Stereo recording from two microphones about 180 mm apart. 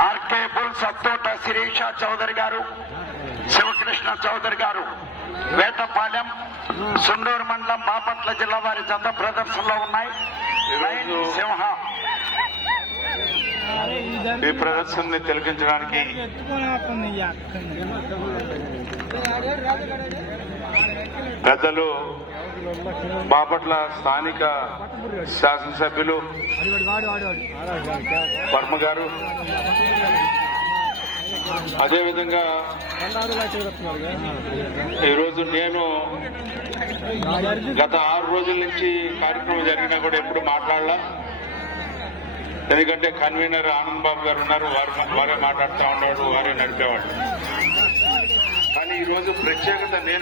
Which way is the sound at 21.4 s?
20° left (ahead or behind).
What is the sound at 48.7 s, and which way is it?
A man's voice, 55° left (ahead or behind).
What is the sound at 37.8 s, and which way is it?
A man's voice, 35° left (ahead or behind).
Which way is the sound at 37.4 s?
10° left (ahead or behind).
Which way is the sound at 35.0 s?
40° left (ahead or behind).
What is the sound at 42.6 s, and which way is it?
A man's voice, 35° left (ahead or behind).